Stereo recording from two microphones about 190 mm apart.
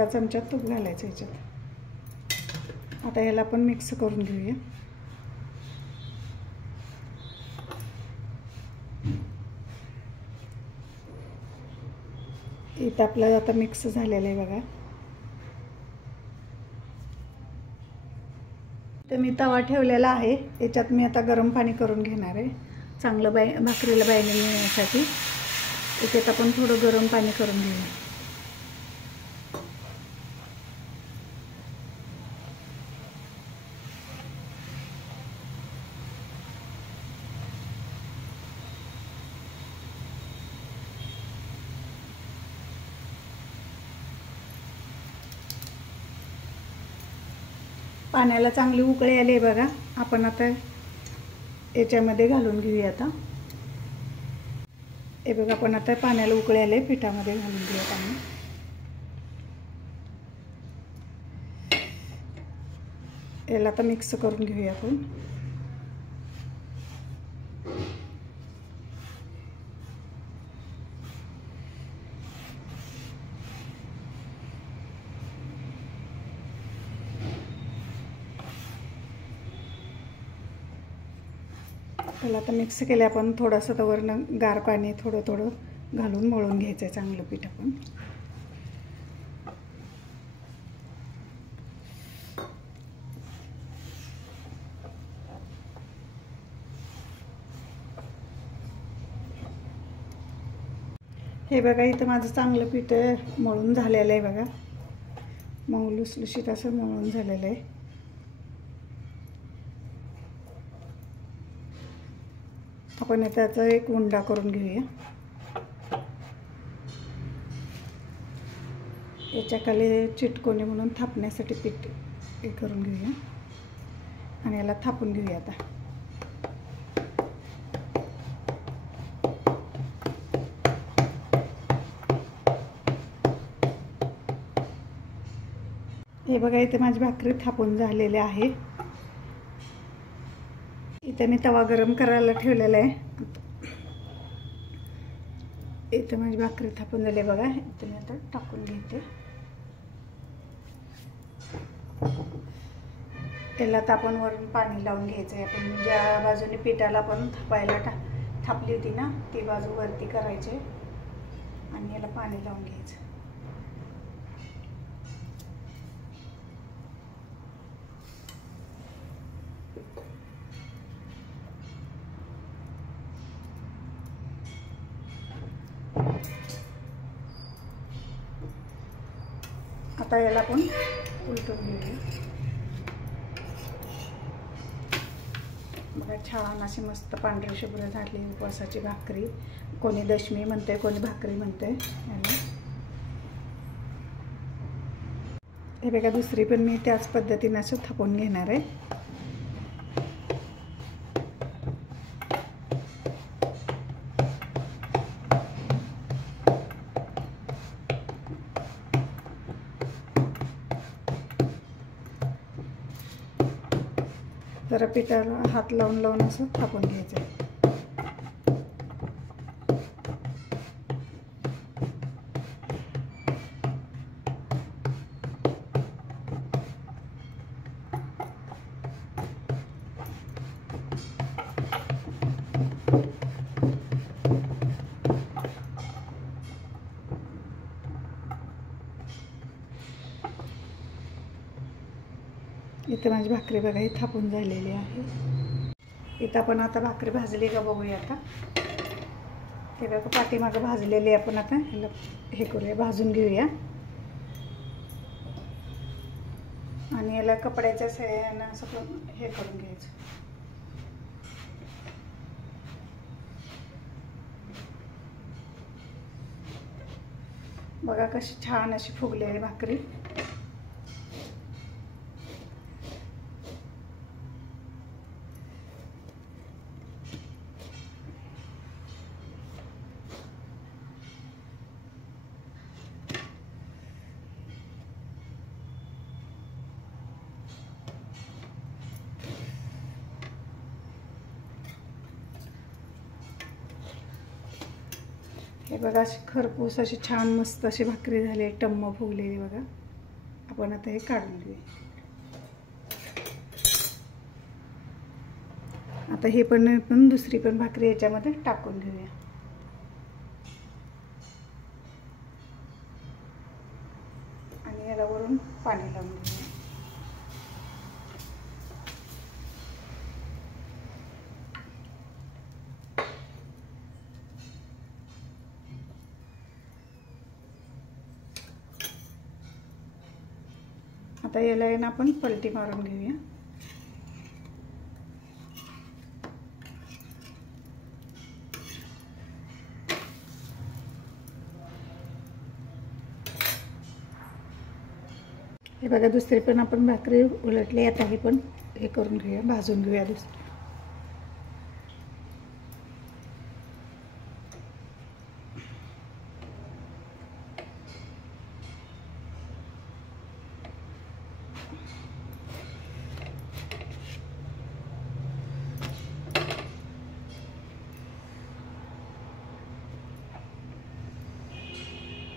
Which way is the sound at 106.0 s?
50° left (ahead or behind).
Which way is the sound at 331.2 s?
60° left (ahead or behind).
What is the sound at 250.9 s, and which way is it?
A woman's voice, 55° left (ahead or behind).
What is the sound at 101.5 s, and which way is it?
A woman's voice, 55° left (ahead or behind).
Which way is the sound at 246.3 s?
60° left (ahead or behind).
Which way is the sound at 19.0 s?
5° right (ahead or behind).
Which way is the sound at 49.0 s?
40° left (ahead or behind).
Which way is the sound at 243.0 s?
45° left (ahead or behind).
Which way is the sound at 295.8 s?
55° left (ahead or behind).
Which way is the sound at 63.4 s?
50° left (ahead or behind).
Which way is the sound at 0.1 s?
50° left (ahead or behind).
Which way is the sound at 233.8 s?
10° left (ahead or behind).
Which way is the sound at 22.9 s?
60° left (ahead or behind).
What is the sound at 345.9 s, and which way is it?
Speech, 55° left (ahead or behind).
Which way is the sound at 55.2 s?
45° left (ahead or behind).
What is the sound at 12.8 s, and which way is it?
A woman's voice, 35° left (ahead or behind).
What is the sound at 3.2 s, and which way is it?
A woman's voice, 50° left (ahead or behind).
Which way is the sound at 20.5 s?
15° left (ahead or behind).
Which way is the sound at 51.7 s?
40° left (ahead or behind).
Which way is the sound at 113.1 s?
50° left (ahead or behind).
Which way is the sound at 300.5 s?
60° left (ahead or behind).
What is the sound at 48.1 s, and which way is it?
A woman's voice, 25° left (ahead or behind).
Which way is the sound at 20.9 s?
30° left (ahead or behind).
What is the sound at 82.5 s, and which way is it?
A woman's voice, 45° left (ahead or behind).